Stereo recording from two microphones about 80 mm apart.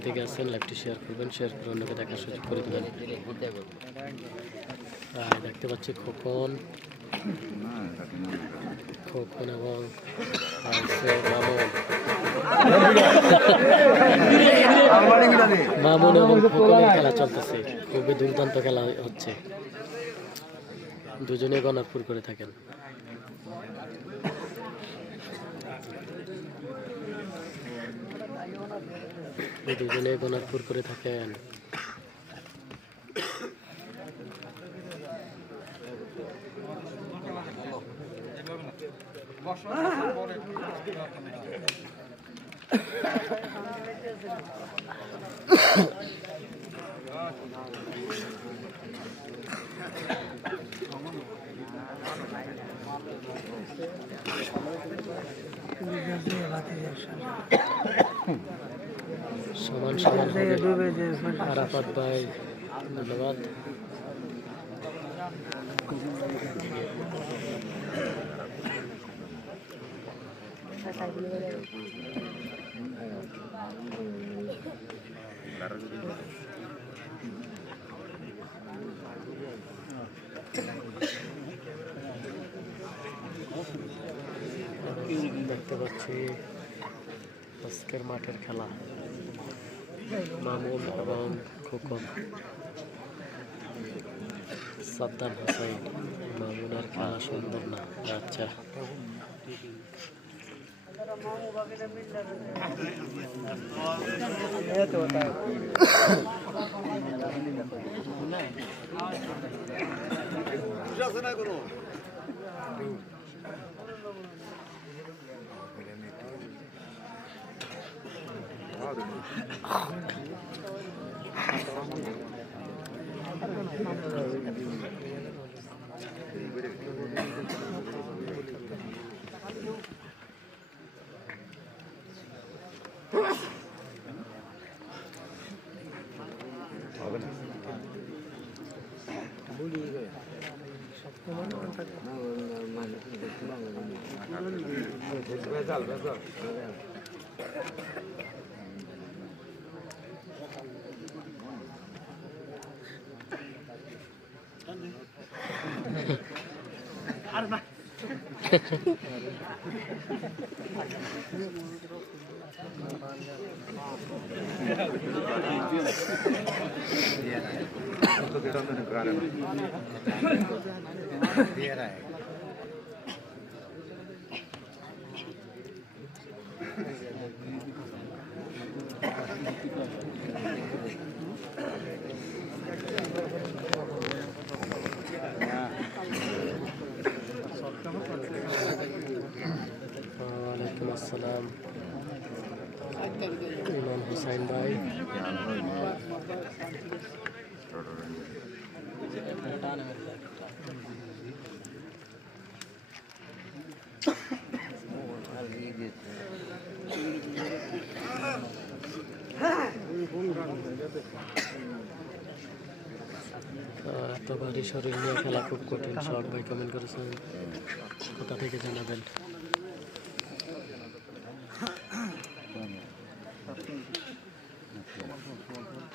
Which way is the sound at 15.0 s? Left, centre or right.
Left.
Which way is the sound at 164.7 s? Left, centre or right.
Centre.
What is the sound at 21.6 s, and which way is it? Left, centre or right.
A man's voice, left.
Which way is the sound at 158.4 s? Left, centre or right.
Centre.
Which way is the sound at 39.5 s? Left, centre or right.
Centre.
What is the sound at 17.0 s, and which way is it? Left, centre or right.
A man's voice, left.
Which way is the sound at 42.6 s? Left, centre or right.
Right.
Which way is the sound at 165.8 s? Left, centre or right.
Right.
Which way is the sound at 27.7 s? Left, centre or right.
Centre.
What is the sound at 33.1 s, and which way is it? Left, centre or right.
Cough, centre.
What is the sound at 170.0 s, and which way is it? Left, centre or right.
Speech, centre.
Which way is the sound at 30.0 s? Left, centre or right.
Left.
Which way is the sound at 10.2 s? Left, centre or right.
Centre.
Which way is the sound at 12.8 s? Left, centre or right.
Centre.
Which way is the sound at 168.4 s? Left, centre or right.
Centre.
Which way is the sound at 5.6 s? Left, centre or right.
Left.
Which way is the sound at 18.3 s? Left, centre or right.
Left.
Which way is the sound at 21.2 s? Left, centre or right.
Left.